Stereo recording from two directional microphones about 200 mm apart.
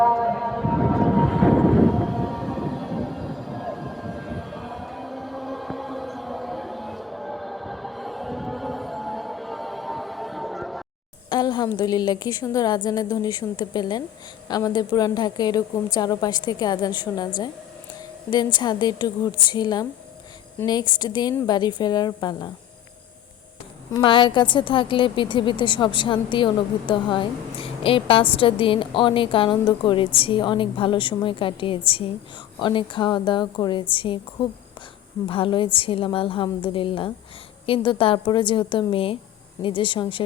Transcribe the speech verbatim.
আলহামদুলিল্লাহ, কি সুন্দর আজানের ধ্বনি শুনতে পেলেন। আমাদের পুরান ঢাকা এরকম চারপাশ থেকে আজান শোনা যায়। দেন ছাদে একটু ঘুরছিলাম। নেক্সট দিন বাড়ি ফেরার পালা। মায়ের কাছে থাকলে পৃথিবীতে সব শান্তি অনুভূত হয়। এই পাঁচটা দিন অনেক আনন্দ করেছি, অনেক ভালো সময় কাটিয়েছি, অনেক খাওয়া দাওয়া করেছি, খুব ভালোই ছিলাম আলহামদুলিল্লাহ। কিন্তু তারপরে যেহেতু মেয়ে, নিজের সংসার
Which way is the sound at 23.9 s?
25° left (ahead or behind).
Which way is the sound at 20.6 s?
20° left (ahead or behind).